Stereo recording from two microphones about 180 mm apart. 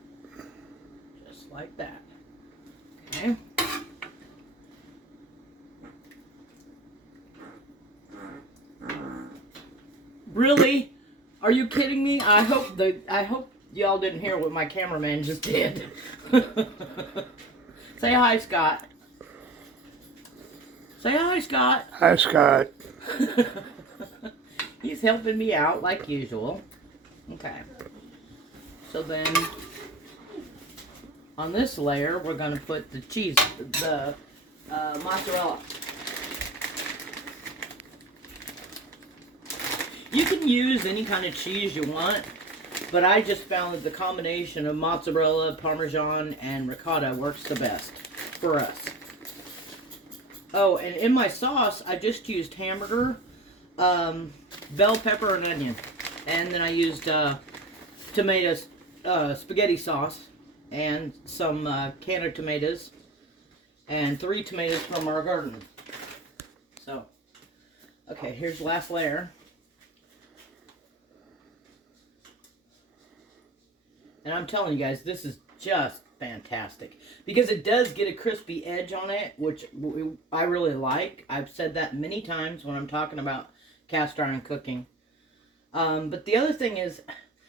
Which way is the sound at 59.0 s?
35° left (ahead or behind).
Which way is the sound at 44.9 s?
30° left (ahead or behind).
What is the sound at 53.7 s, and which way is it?
Speech, 35° left (ahead or behind).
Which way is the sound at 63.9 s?
30° left (ahead or behind).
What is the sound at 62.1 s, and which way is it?
Speech, 35° left (ahead or behind).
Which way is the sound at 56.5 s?
30° left (ahead or behind).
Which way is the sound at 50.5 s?
35° left (ahead or behind).